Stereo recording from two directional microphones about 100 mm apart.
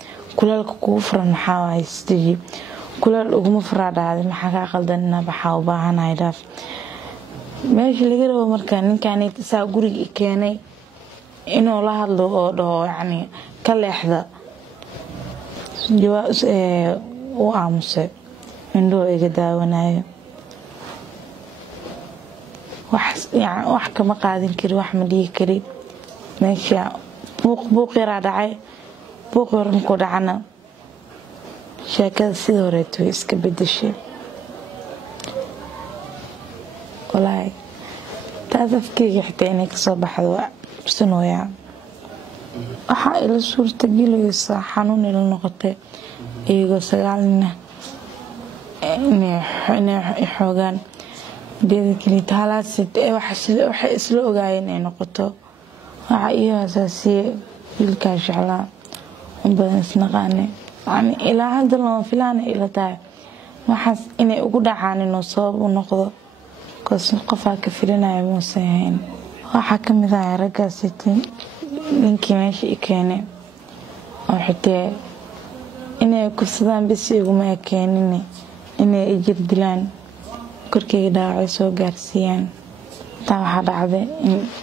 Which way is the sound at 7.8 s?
15° right (ahead or behind).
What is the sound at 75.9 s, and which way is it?
A woman's voice, 15° right (ahead or behind).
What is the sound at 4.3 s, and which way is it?
A woman's voice, 15° right (ahead or behind).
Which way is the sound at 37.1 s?
35° right (ahead or behind).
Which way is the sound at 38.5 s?
20° right (ahead or behind).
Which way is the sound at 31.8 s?
Centre (ahead or behind).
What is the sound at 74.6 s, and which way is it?
A woman's voice, 15° right (ahead or behind).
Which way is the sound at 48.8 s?
25° right (ahead or behind).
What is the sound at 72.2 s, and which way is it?
A woman's voice, 10° right (ahead or behind).